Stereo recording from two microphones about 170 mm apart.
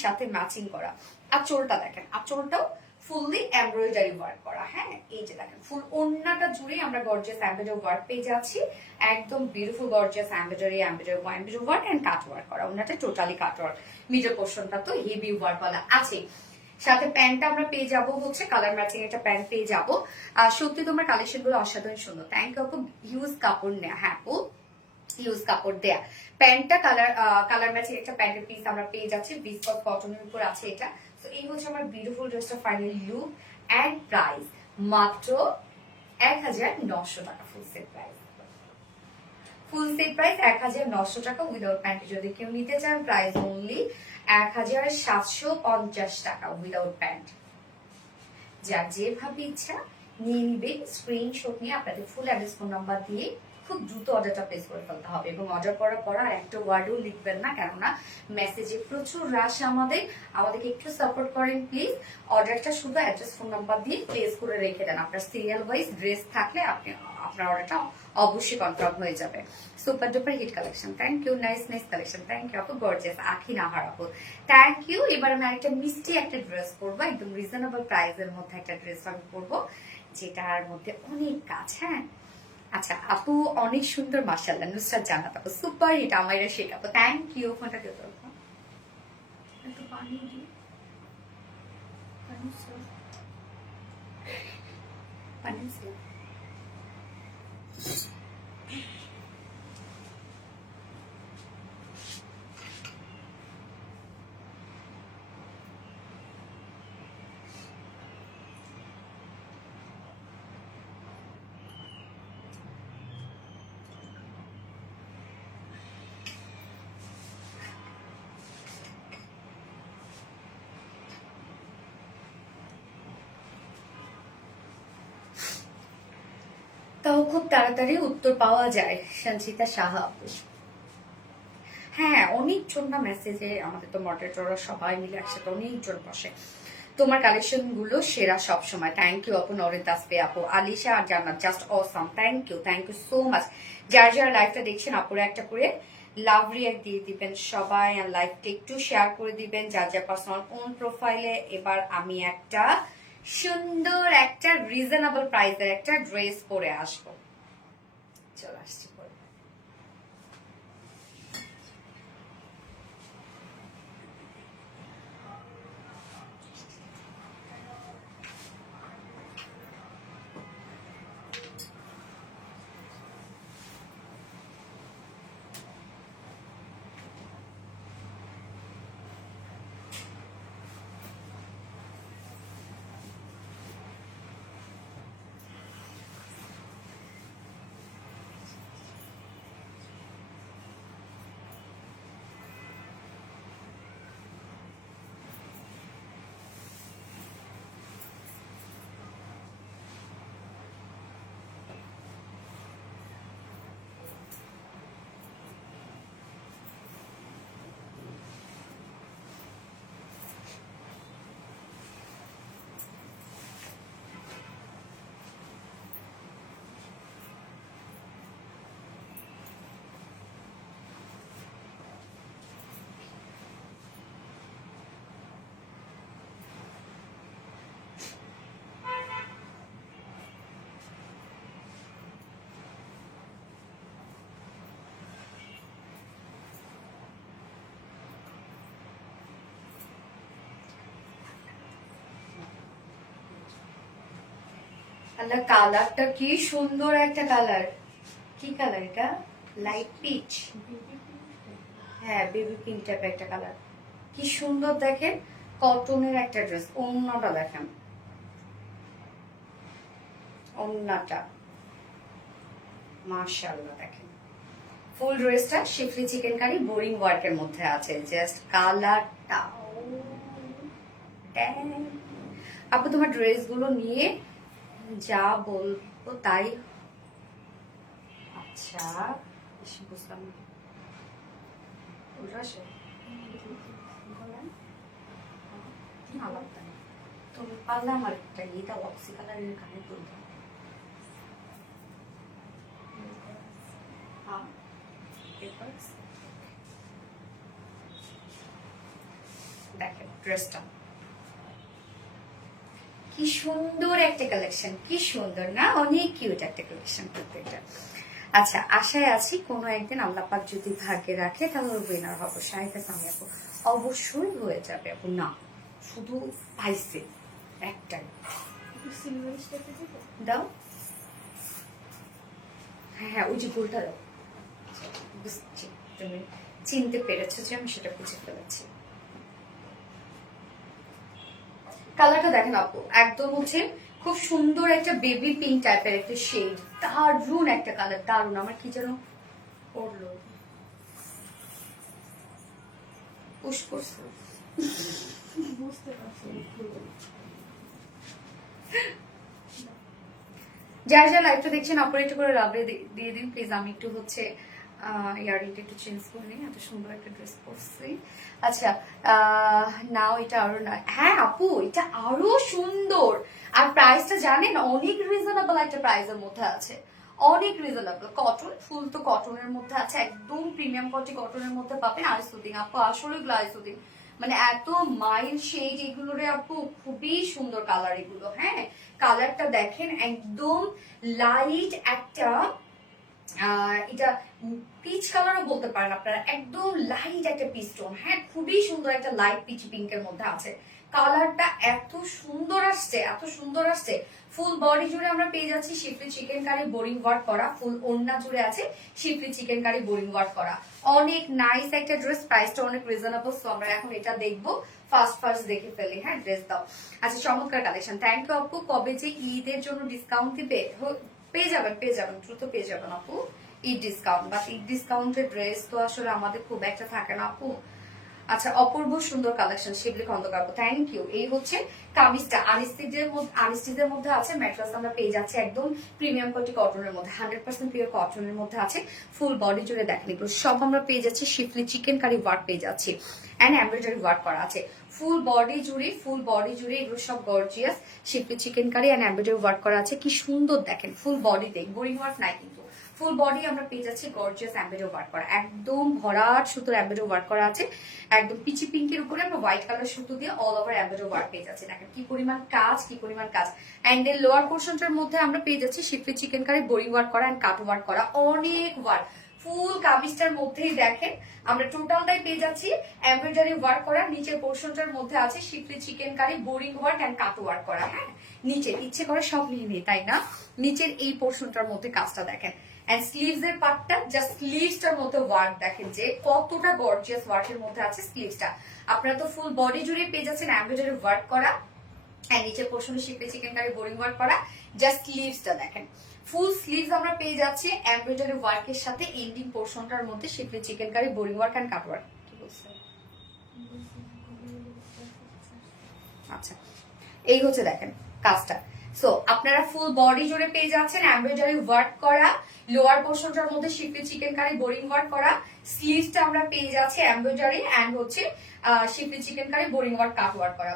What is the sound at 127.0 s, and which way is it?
A woman's voice, 15° right (ahead or behind).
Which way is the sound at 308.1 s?
15° right (ahead or behind).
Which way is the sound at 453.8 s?
15° right (ahead or behind).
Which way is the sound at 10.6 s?
10° right (ahead or behind).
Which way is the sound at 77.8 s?
15° right (ahead or behind).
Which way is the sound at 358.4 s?
15° right (ahead or behind).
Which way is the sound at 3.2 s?
15° right (ahead or behind).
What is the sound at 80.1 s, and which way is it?
A woman's voice, 10° right (ahead or behind).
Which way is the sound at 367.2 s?
15° right (ahead or behind).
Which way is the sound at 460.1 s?
15° right (ahead or behind).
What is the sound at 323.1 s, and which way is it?
A woman's voice, 15° right (ahead or behind).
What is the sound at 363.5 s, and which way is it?
A woman's voice, 15° right (ahead or behind).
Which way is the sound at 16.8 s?
15° right (ahead or behind).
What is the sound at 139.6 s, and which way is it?
A woman's voice, 15° right (ahead or behind).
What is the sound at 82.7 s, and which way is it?
A woman's voice, 15° right (ahead or behind).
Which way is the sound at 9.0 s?
15° right (ahead or behind).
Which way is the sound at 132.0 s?
15° right (ahead or behind).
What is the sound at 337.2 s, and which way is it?
A woman's voice, 15° right (ahead or behind).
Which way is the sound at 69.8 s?
15° right (ahead or behind).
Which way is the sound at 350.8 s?
15° right (ahead or behind).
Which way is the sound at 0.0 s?
15° right (ahead or behind).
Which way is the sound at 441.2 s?
20° right (ahead or behind).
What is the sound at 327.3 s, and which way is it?
A woman's voice, 15° right (ahead or behind).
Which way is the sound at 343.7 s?
15° right (ahead or behind).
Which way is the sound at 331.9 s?
15° right (ahead or behind).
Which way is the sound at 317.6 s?
10° right (ahead or behind).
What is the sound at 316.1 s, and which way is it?
A woman's voice, 15° left (ahead or behind).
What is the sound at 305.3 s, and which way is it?
A woman's voice, 15° right (ahead or behind).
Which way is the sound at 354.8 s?
15° right (ahead or behind).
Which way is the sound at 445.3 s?
15° right (ahead or behind).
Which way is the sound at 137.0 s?
15° right (ahead or behind).